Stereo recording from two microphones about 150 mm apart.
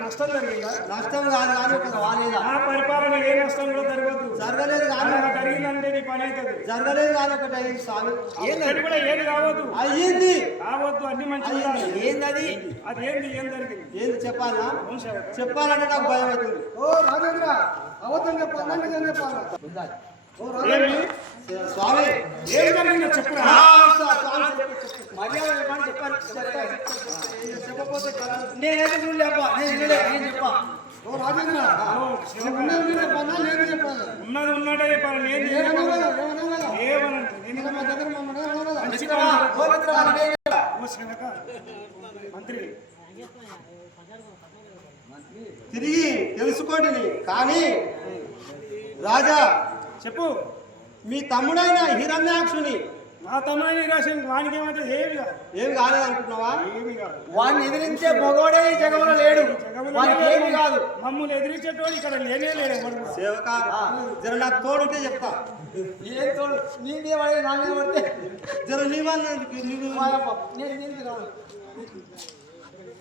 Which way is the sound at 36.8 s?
15° left (ahead or behind).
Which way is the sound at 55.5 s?
5° left (ahead or behind).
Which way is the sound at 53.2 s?
30° left (ahead or behind).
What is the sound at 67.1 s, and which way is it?
Speech, 25° right (ahead or behind).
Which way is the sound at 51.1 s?
Centre (ahead or behind).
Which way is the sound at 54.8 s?
30° left (ahead or behind).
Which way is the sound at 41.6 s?
50° left (ahead or behind).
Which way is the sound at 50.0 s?
30° left (ahead or behind).